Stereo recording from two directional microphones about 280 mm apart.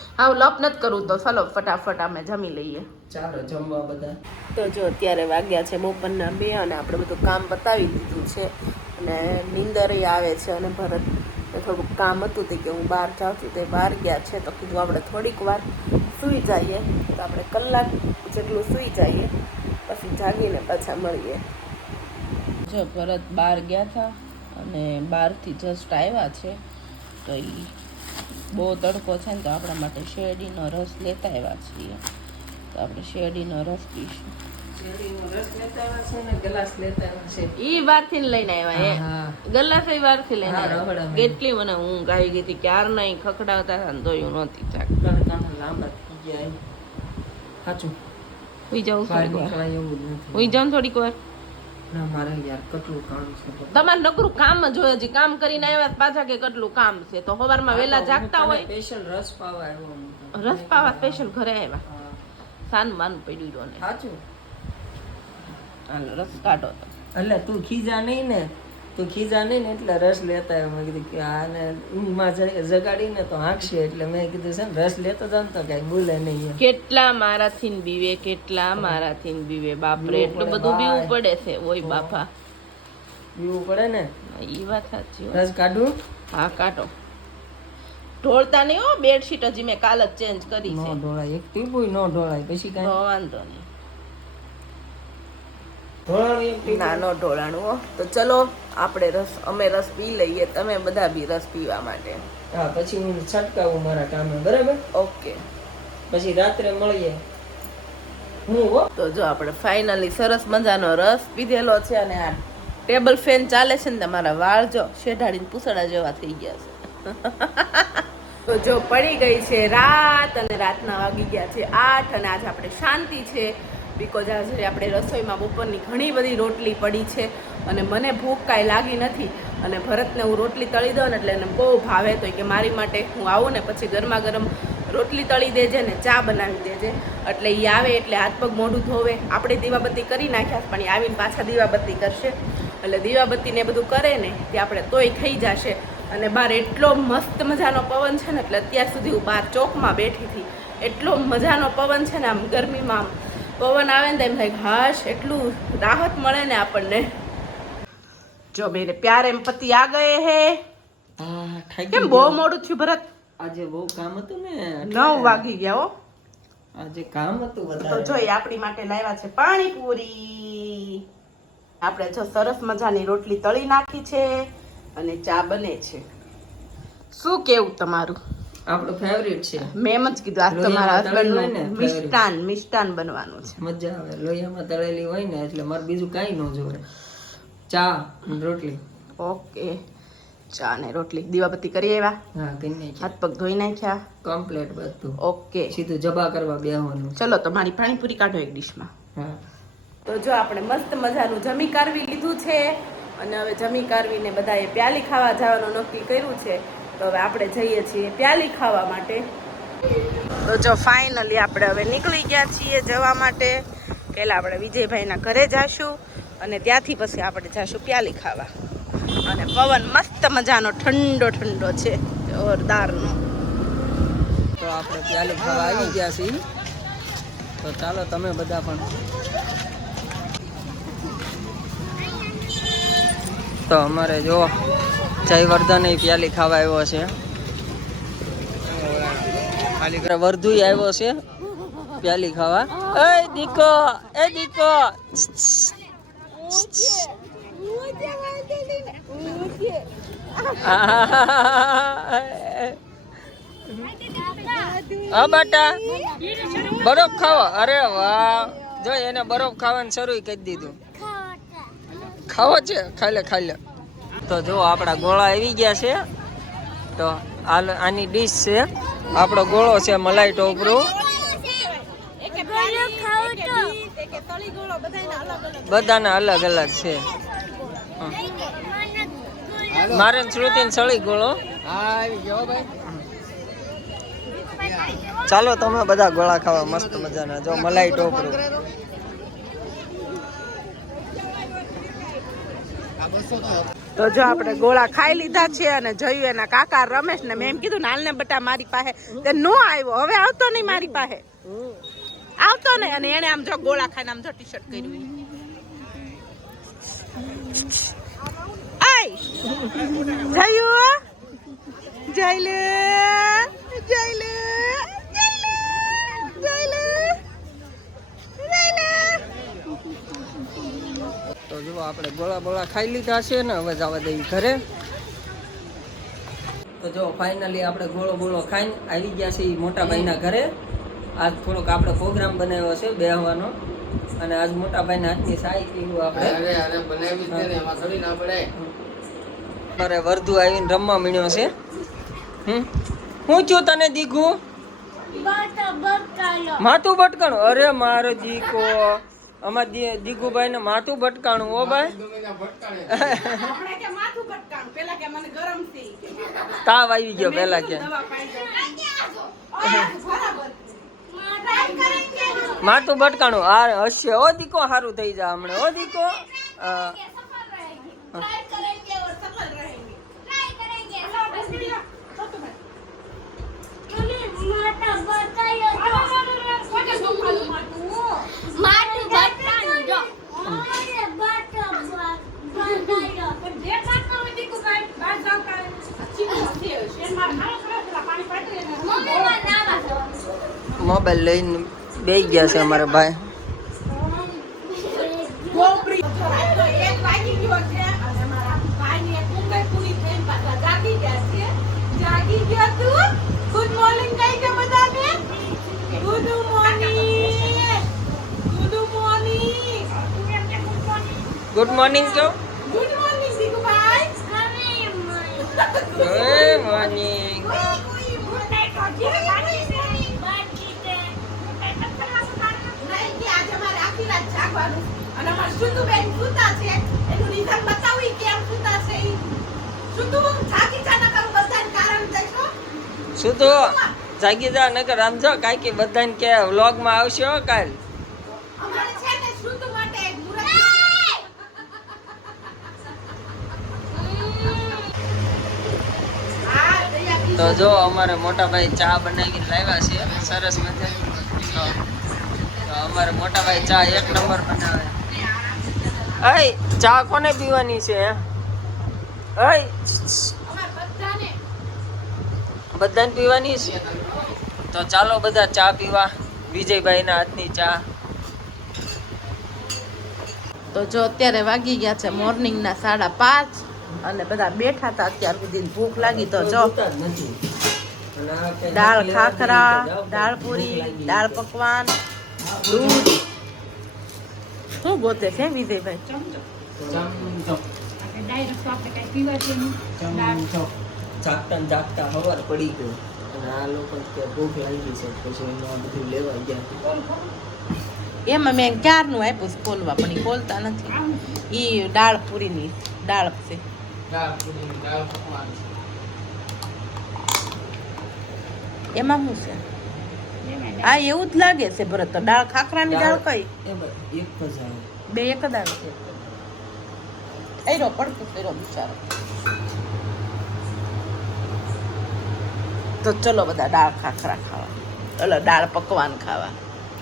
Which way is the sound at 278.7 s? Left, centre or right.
Right.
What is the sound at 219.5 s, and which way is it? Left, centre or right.
Speech, centre.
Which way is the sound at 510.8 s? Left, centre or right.
Centre.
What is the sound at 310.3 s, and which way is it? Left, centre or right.
Speech, centre.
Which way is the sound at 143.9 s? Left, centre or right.
Centre.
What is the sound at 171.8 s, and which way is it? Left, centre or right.
A woman's voice, centre.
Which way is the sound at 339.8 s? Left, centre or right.
Centre.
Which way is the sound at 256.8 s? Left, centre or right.
Centre.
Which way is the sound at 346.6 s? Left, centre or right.
Centre.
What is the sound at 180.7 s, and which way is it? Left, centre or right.
A woman's voice, centre.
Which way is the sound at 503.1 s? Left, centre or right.
Centre.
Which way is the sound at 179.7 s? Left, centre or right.
Centre.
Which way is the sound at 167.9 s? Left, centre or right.
Centre.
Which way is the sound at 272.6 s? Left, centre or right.
Centre.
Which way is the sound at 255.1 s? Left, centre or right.
Centre.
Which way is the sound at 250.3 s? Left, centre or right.
Centre.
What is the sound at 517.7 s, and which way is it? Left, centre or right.
Speech, centre.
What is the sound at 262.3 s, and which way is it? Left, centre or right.
Speech, centre.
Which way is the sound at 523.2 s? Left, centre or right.
Centre.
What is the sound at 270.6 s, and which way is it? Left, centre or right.
Speech, centre.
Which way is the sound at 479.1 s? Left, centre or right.
Centre.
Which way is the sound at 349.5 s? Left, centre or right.
Centre.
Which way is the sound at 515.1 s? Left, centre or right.
Centre.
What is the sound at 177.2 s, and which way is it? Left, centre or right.
A woman's voice, centre.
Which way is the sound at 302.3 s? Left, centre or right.
Centre.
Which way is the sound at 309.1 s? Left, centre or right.
Right.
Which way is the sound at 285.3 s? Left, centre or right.
Centre.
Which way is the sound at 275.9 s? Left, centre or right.
Centre.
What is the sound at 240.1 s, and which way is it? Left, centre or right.
Speech, centre.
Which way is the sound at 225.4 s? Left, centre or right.
Centre.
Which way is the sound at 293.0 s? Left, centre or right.
Left.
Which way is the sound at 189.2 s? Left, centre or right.
Centre.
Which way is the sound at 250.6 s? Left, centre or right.
Centre.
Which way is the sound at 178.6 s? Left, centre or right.
Centre.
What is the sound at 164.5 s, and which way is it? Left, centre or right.
Speech, centre.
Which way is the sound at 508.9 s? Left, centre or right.
Centre.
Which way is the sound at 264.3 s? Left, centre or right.
Centre.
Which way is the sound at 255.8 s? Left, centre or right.
Right.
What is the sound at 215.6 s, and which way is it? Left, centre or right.
Speech, centre.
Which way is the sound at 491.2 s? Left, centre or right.
Left.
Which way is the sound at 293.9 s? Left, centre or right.
Centre.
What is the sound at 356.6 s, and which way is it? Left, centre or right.
Speech, centre.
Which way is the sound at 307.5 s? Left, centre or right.
Centre.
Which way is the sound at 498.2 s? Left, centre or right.
Centre.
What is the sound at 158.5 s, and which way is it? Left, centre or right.
Speech, centre.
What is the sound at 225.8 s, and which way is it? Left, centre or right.
Speech, centre.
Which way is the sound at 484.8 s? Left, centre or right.
Centre.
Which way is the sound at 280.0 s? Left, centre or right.
Centre.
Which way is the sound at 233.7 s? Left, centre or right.
Centre.